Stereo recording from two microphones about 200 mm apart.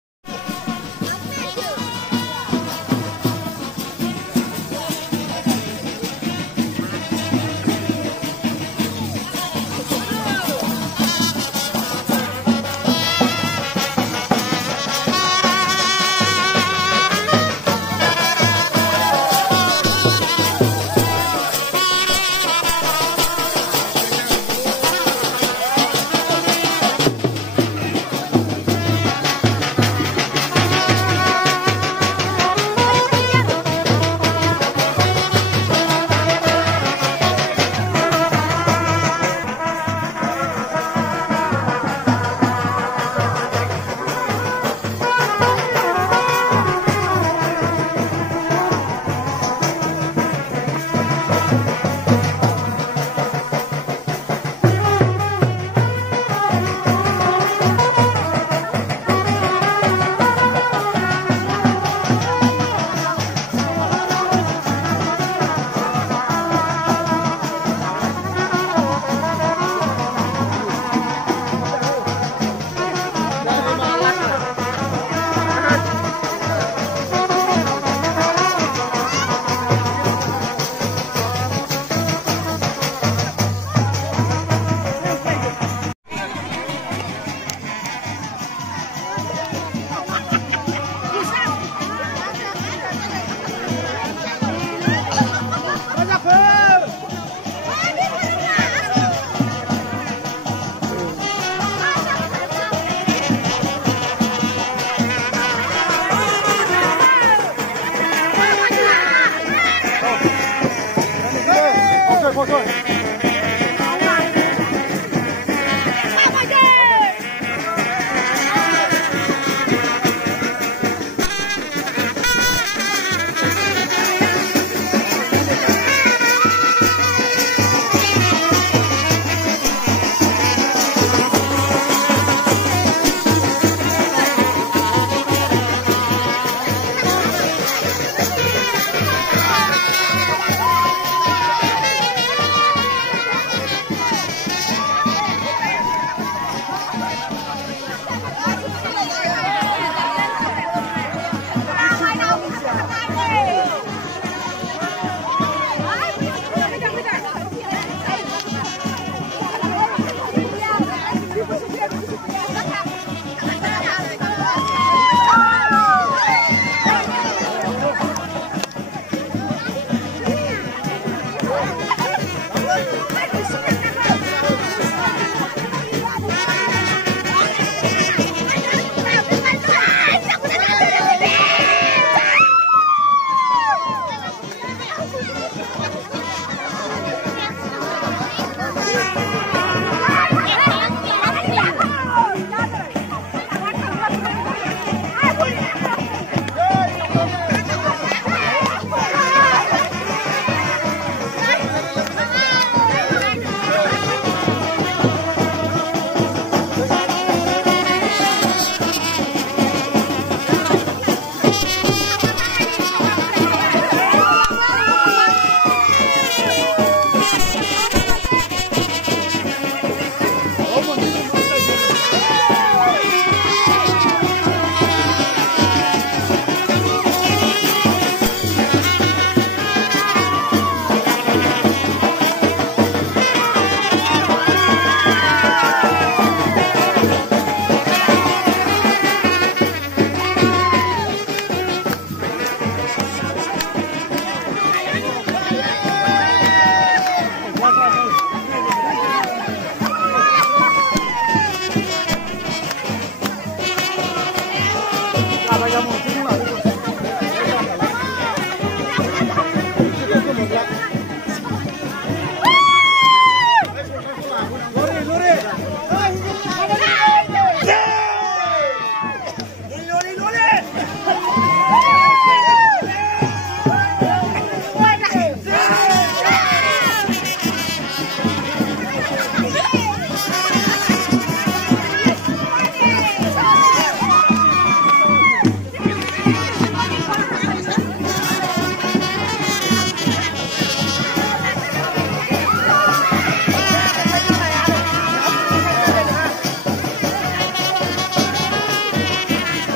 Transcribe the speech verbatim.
过去。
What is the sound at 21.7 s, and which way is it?
Music, 30° left (ahead or behind).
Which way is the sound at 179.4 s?
60° right (ahead or behind).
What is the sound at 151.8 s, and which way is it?
Music, 10° right (ahead or behind).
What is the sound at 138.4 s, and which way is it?
Music, 60° left (ahead or behind).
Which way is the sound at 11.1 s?
20° left (ahead or behind).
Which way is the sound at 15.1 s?
15° right (ahead or behind).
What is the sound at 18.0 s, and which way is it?
Music, 15° left (ahead or behind).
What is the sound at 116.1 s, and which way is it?
Music, 35° right (ahead or behind).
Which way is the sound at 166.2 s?
25° left (ahead or behind).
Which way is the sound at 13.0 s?
5° left (ahead or behind).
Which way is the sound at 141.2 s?
40° left (ahead or behind).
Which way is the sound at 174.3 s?
60° left (ahead or behind).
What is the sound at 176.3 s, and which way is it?
Music, 60° left (ahead or behind).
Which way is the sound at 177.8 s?
40° left (ahead or behind).